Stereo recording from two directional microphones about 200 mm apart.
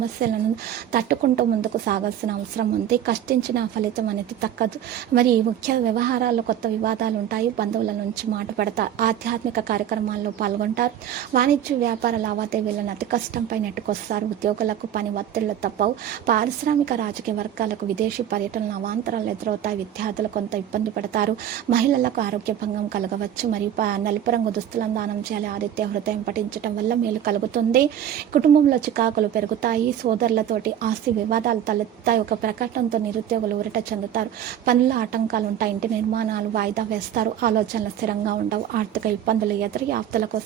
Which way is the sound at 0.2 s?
50° right (ahead or behind).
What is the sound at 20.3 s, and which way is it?
A woman's voice, 45° right (ahead or behind).